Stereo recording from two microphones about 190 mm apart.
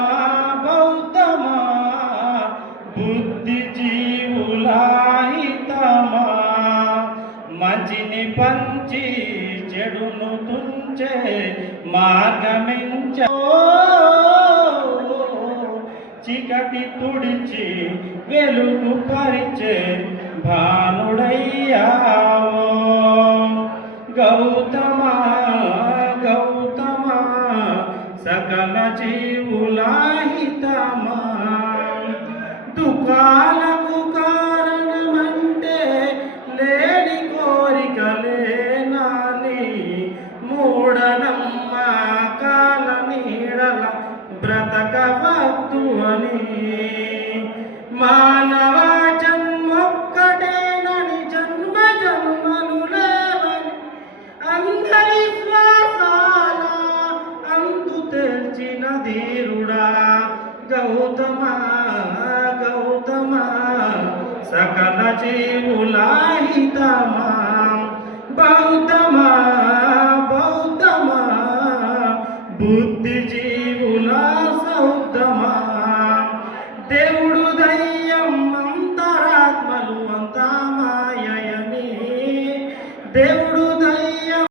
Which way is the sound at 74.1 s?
60° right (ahead or behind).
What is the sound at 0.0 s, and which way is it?
Music, 60° right (ahead or behind).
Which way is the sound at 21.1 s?
55° right (ahead or behind).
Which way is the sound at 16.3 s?
55° right (ahead or behind).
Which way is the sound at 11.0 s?
55° right (ahead or behind).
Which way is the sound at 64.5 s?
60° right (ahead or behind).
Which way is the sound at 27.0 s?
60° right (ahead or behind).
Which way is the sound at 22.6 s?
50° right (ahead or behind).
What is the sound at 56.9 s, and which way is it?
Music, 60° right (ahead or behind).